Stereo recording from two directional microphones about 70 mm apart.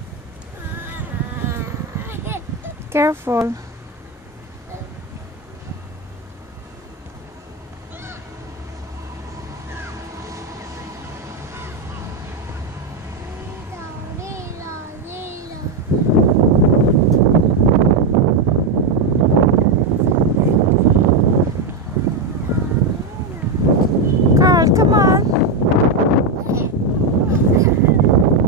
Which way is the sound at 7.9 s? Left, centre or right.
Right.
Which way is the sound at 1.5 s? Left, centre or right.
Right.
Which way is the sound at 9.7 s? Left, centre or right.
Right.